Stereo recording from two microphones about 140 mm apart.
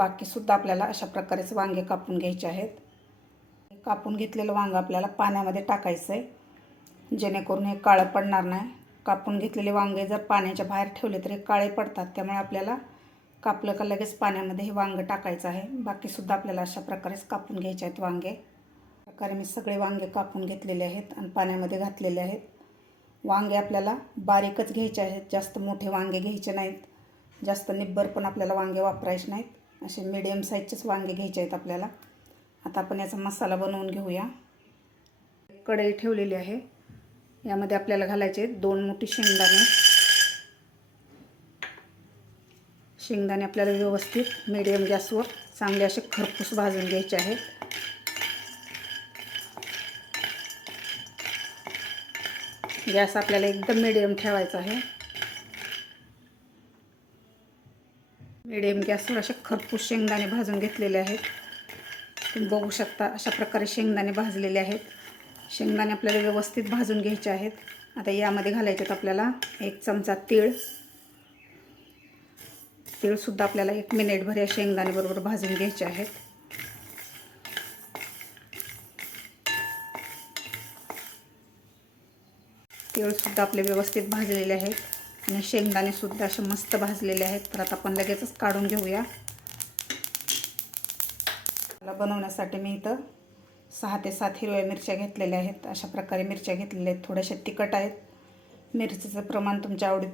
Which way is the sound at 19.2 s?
30° right (ahead or behind).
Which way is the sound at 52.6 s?
Centre (ahead or behind).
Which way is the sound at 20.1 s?
30° right (ahead or behind).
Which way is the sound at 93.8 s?
10° right (ahead or behind).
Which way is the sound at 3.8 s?
5° right (ahead or behind).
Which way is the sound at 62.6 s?
Centre (ahead or behind).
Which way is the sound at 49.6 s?
10° right (ahead or behind).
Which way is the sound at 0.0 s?
10° right (ahead or behind).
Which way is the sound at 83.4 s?
Centre (ahead or behind).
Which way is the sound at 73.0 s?
10° right (ahead or behind).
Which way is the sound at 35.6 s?
10° left (ahead or behind).